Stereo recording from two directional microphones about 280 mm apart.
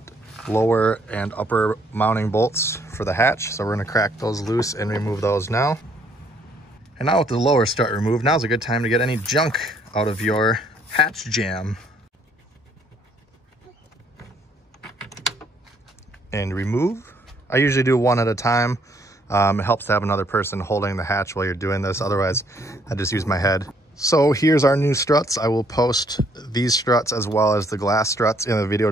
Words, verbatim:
lower and upper mounting bolts for the hatch. So we're gonna crack those loose and remove those now. And now with the lower strut removed, now's a good time to get any junk out of your hatch jamb. And remove. I usually do one at a time. Um, it helps to have another person holding the hatch while you're doing this. Otherwise, I just use my head. So here's our new struts. I will post these struts as well as the glass struts in the video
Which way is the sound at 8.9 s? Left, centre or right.
Centre.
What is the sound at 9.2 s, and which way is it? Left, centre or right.
Speech, centre.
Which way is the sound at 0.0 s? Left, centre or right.
Centre.